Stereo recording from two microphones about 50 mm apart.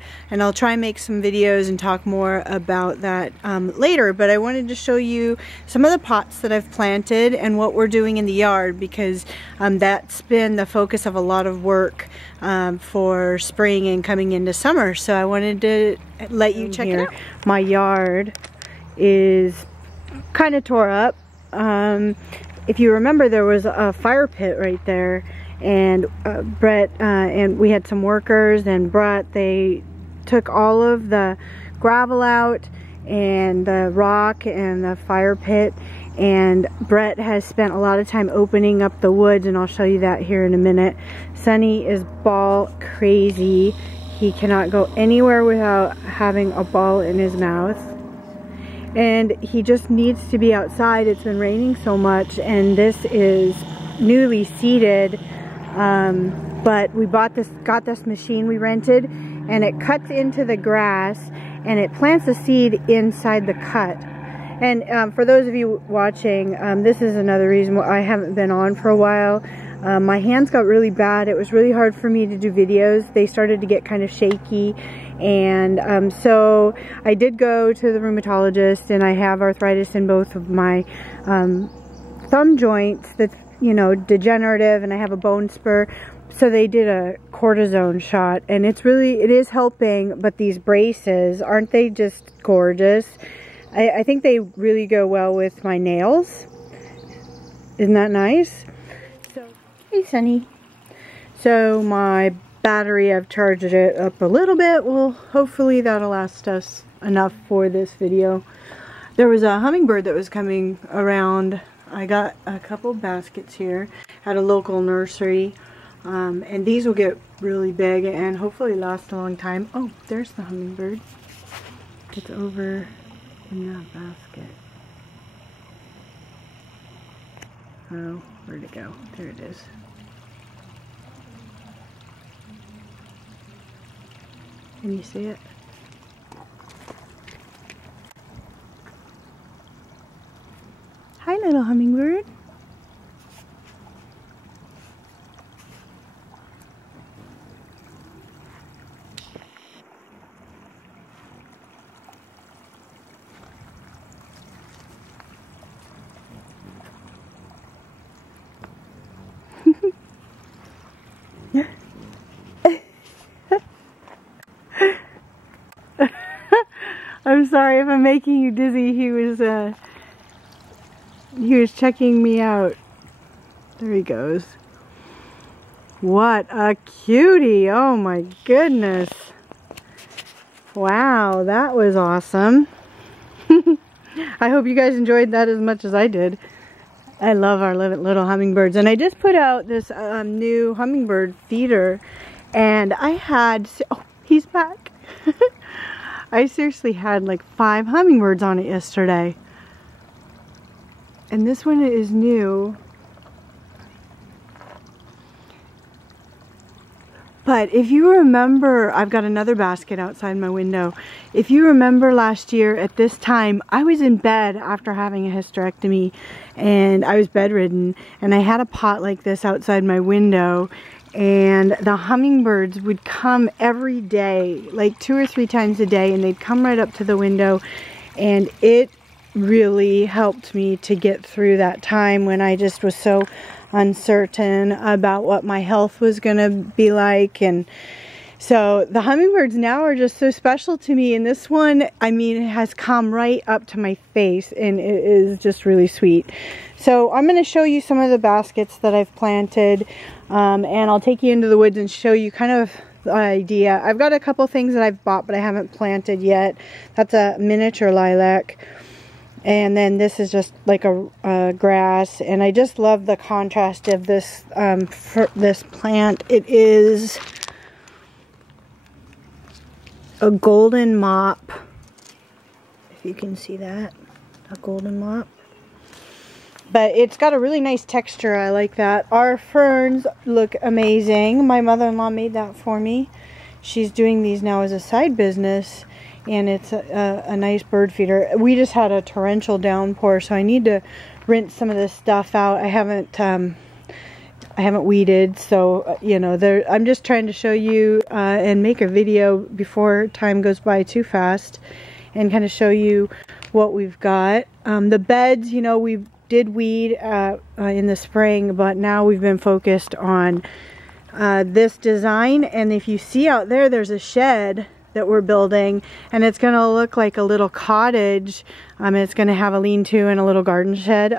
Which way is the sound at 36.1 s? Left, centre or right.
Left.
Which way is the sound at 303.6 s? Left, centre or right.
Centre.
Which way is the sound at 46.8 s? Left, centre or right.
Centre.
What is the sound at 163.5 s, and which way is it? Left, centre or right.
Speech, left.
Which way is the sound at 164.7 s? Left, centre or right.
Left.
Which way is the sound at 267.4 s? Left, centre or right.
Centre.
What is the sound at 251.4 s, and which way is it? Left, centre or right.
Speech, centre.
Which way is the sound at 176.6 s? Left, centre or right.
Left.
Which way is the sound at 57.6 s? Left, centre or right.
Left.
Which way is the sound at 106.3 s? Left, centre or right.
Centre.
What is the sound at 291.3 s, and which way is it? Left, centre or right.
Speech, centre.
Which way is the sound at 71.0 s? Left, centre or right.
Left.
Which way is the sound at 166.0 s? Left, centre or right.
Left.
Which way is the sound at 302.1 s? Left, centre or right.
Right.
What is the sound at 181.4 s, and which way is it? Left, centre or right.
Speech, left.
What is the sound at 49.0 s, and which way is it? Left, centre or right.
Speech, left.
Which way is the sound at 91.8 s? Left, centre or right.
Left.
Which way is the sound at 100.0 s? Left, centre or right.
Left.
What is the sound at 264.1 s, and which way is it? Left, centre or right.
Speech, centre.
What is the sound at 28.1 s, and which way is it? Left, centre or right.
Speech, centre.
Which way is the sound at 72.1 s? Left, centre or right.
Left.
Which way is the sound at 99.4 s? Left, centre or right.
Centre.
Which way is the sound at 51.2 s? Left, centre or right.
Left.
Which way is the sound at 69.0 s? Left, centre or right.
Left.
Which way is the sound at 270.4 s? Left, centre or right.
Left.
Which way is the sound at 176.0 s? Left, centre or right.
Left.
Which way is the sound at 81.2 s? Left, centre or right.
Left.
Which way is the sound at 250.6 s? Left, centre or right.
Right.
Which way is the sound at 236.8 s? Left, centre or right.
Centre.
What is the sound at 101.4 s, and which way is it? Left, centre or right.
Speech, centre.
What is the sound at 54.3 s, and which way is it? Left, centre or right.
Speech, left.